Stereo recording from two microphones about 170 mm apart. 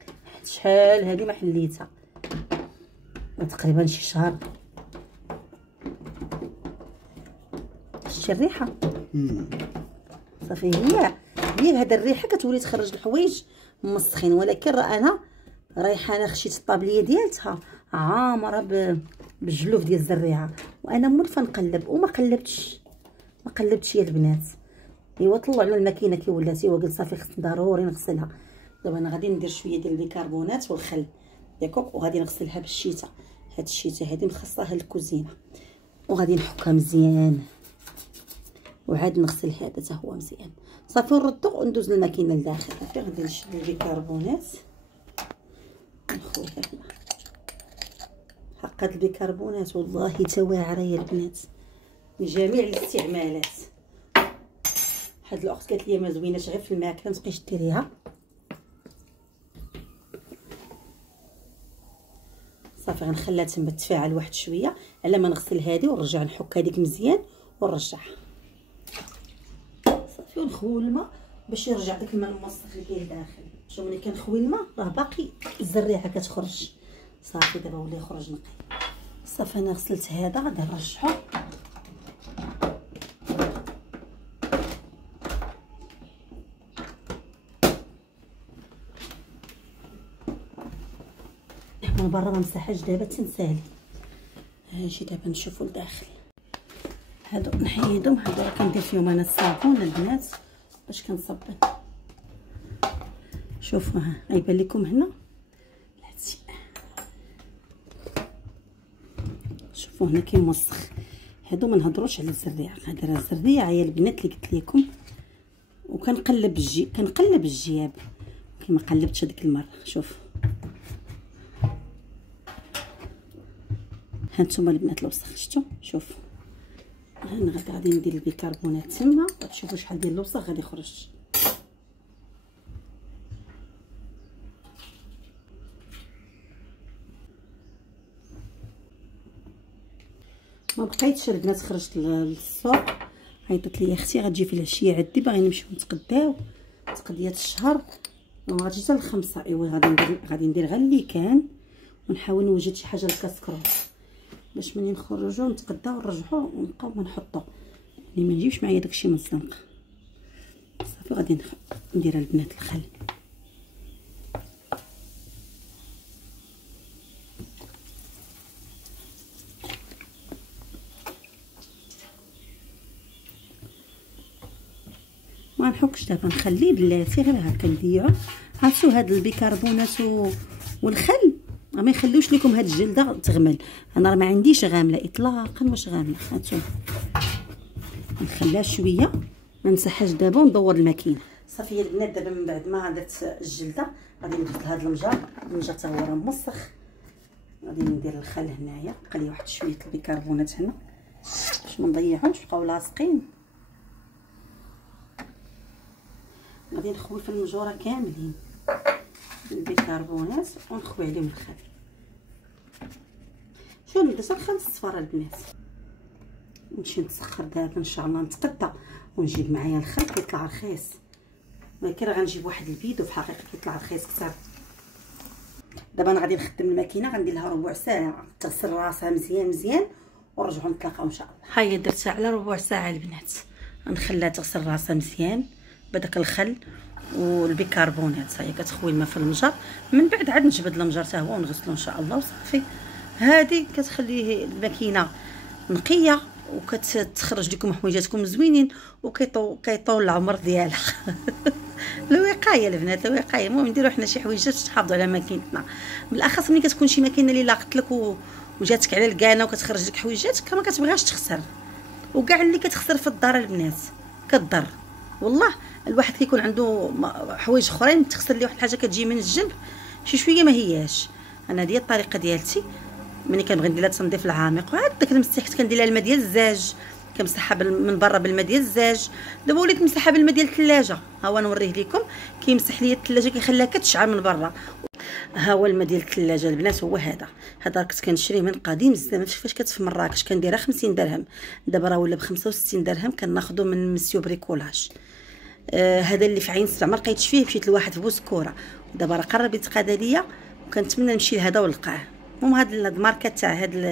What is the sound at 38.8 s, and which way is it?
Speech, 25° right (ahead or behind).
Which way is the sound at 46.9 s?
60° right (ahead or behind).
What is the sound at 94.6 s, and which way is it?
Speech, 35° left (ahead or behind).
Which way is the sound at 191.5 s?
25° left (ahead or behind).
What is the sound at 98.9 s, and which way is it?
Speech, 60° left (ahead or behind).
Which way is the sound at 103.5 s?
55° left (ahead or behind).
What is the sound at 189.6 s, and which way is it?
A woman's voice, 60° left (ahead or behind).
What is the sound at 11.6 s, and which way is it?
A woman's voice, 15° right (ahead or behind).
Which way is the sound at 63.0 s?
40° right (ahead or behind).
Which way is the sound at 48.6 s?
45° right (ahead or behind).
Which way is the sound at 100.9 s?
35° left (ahead or behind).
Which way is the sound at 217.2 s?
55° left (ahead or behind).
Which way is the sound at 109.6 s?
40° left (ahead or behind).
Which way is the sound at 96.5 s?
15° left (ahead or behind).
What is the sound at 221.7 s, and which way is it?
Speech, 40° left (ahead or behind).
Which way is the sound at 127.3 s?
35° left (ahead or behind).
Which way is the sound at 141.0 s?
20° left (ahead or behind).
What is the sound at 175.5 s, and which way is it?
Speech, 45° left (ahead or behind).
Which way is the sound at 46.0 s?
60° right (ahead or behind).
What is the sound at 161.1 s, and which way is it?
Speech, 50° left (ahead or behind).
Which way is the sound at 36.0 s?
25° right (ahead or behind).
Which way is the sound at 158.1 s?
45° left (ahead or behind).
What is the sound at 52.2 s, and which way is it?
Speech, 50° right (ahead or behind).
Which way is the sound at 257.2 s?
10° left (ahead or behind).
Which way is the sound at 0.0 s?
10° right (ahead or behind).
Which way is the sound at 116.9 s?
40° left (ahead or behind).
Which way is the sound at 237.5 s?
10° left (ahead or behind).